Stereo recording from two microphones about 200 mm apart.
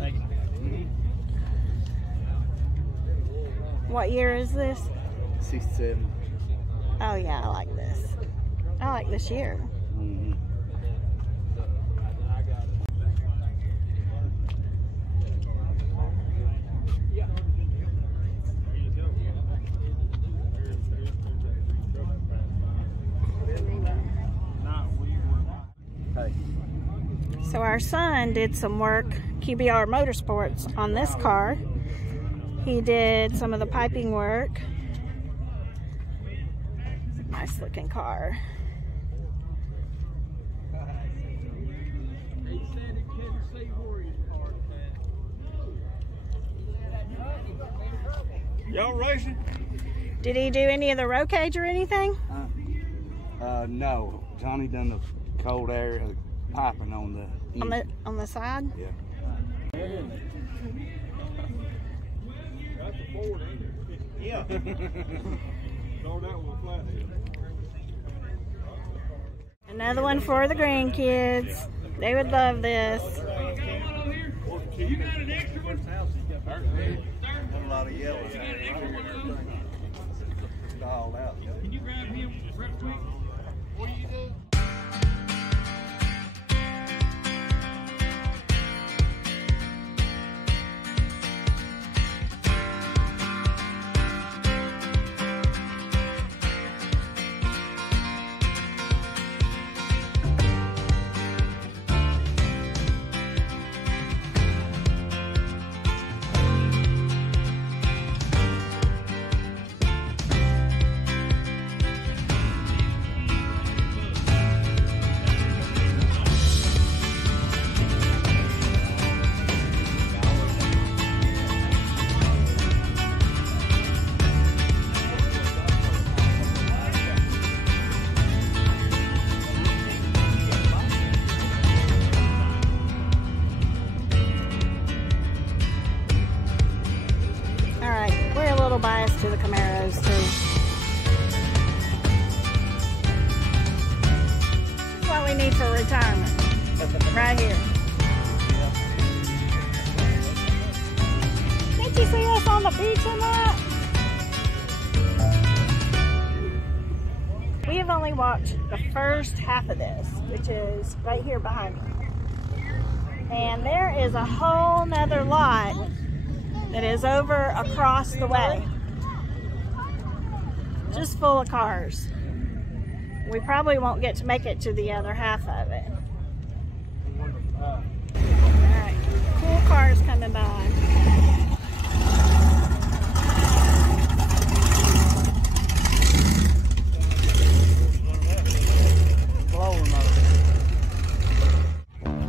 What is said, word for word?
Thank you. Mm-hmm. What year is this? sixty-seven. Oh yeah, I like this. I like this year. Mm-hmm. So our son did some work, Q B R Motorsports, on this car. He did some of the piping work. Nice looking car. Y'all racing? Did he do any of the roll cage or anything? Uh, uh, no. Johnny done the cold air uh, piping on the on the on the side. Yeah. That's a Ford, ain't it? Yeah. No, that one flathead. Another one for the grandkids. They would love this. You got an extra one? A lot of yellow. All out. Can you grab him real quick? What do you do? Bias to the Camaros too. That's what we need for retirement. Right here. Didn't you see us on the beach in that? We have only watched the first half of this, which is right here behind me. And there is a whole nother lot that is over across the way, just full of cars. We probably won't get to make it to the other half of it. All right, cool cars coming by.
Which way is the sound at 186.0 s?
50° right (ahead or behind).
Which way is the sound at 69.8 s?
5° left (ahead or behind).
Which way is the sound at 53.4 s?
30° left (ahead or behind).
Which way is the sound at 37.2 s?
5° right (ahead or behind).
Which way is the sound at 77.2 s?
35° left (ahead or behind).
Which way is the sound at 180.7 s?
50° left (ahead or behind).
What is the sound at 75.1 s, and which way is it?
A man's voice, 50° left (ahead or behind).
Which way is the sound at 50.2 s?
Centre (ahead or behind).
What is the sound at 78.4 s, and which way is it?
Speech, 35° left (ahead or behind).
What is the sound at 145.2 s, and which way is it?
Music, centre (ahead or behind).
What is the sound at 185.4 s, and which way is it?
Vehicle, 30° right (ahead or behind).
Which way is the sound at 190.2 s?
50° right (ahead or behind).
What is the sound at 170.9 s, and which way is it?
Speech, 5° right (ahead or behind).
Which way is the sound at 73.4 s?
55° left (ahead or behind).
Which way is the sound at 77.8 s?
45° left (ahead or behind).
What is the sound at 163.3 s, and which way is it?
Speech, 10° left (ahead or behind).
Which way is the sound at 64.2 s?
55° right (ahead or behind).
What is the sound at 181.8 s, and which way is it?
Vehicle, 25° left (ahead or behind).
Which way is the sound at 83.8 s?
30° right (ahead or behind).